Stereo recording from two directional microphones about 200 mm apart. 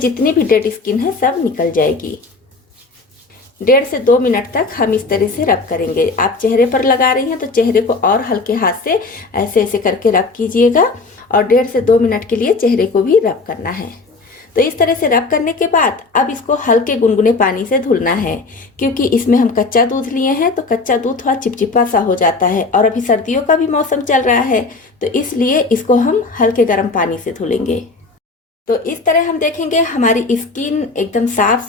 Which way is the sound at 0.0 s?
45° left (ahead or behind).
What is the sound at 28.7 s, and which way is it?
A woman's voice, 45° left (ahead or behind).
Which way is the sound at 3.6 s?
45° left (ahead or behind).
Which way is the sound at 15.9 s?
40° left (ahead or behind).